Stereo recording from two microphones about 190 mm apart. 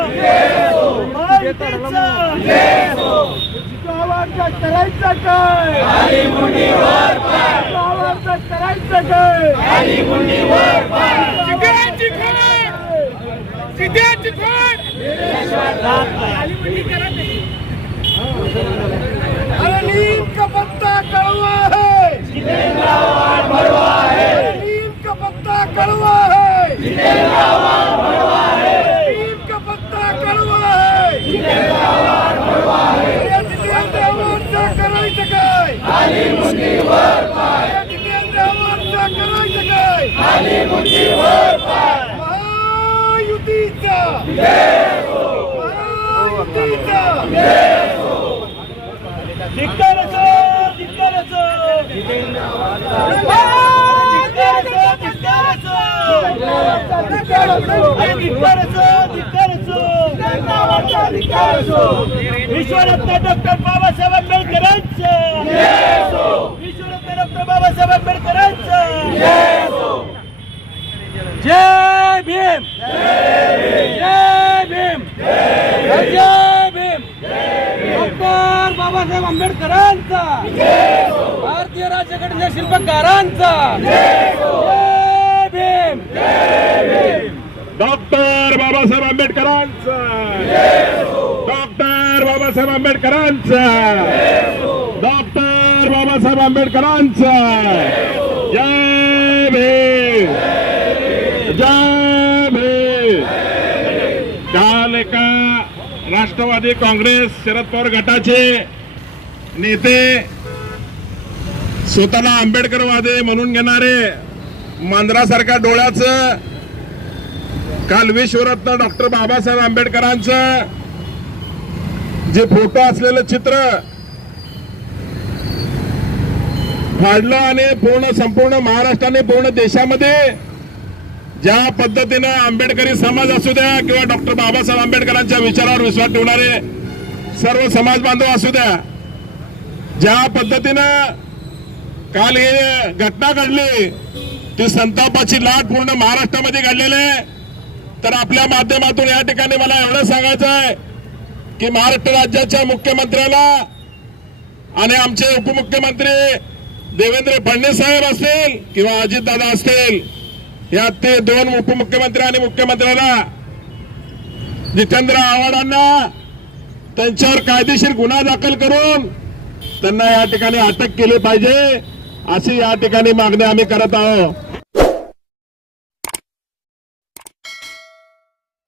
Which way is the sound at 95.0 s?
40° right (ahead or behind).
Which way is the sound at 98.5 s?
35° right (ahead or behind).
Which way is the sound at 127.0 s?
55° right (ahead or behind).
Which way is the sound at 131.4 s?
50° right (ahead or behind).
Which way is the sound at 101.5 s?
40° right (ahead or behind).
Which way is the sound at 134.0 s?
50° right (ahead or behind).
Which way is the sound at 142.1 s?
45° right (ahead or behind).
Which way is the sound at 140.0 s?
45° right (ahead or behind).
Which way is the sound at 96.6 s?
40° right (ahead or behind).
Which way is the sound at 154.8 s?
50° right (ahead or behind).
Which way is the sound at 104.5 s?
45° right (ahead or behind).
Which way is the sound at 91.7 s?
40° right (ahead or behind).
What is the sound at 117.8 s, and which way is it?
A man's voice, 60° right (ahead or behind).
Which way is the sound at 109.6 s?
50° right (ahead or behind).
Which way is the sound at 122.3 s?
60° right (ahead or behind).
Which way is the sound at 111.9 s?
50° right (ahead or behind).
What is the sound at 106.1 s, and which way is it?
Speech, 40° right (ahead or behind).